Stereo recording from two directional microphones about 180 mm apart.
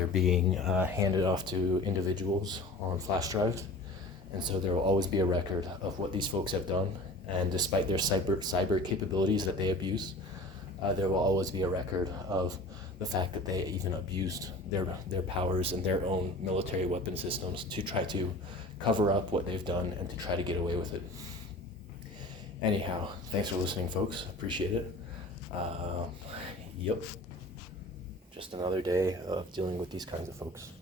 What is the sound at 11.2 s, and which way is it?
Speech, 20° right (ahead or behind).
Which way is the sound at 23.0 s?
25° right (ahead or behind).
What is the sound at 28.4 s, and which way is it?
Speech, 25° right (ahead or behind).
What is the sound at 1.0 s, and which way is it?
Speech, 25° right (ahead or behind).